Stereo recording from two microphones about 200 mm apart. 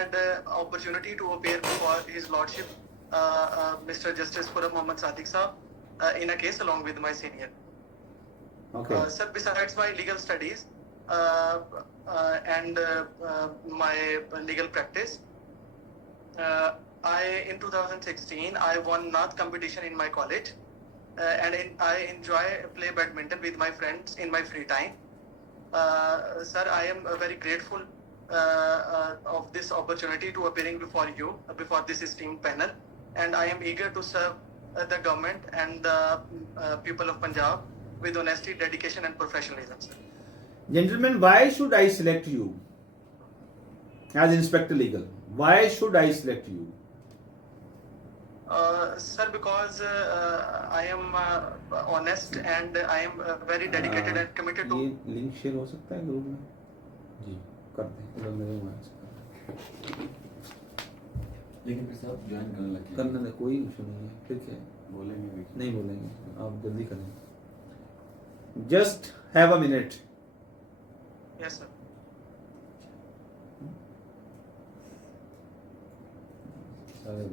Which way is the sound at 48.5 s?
60° right (ahead or behind).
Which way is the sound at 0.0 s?
60° right (ahead or behind).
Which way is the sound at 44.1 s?
20° right (ahead or behind).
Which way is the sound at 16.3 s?
65° right (ahead or behind).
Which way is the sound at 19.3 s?
60° right (ahead or behind).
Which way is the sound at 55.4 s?
15° right (ahead or behind).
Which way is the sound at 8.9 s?
60° right (ahead or behind).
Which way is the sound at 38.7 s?
60° right (ahead or behind).